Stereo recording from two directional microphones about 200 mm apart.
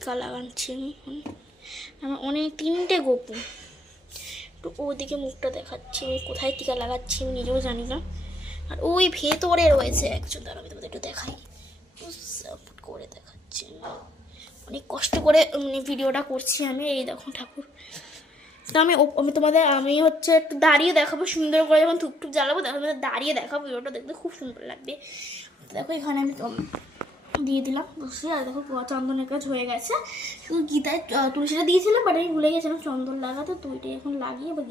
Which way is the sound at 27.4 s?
25° right (ahead or behind).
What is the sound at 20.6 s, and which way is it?
A woman's voice, centre (ahead or behind).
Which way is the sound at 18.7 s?
25° left (ahead or behind).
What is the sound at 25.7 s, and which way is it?
A woman's voice, 20° right (ahead or behind).